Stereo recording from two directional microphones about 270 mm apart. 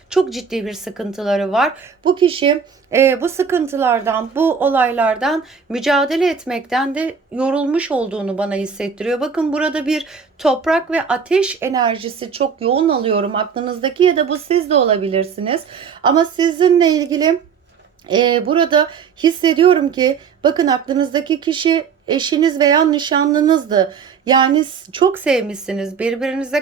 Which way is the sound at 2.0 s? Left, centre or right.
Centre.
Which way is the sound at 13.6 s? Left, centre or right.
Centre.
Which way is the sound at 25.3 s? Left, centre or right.
Centre.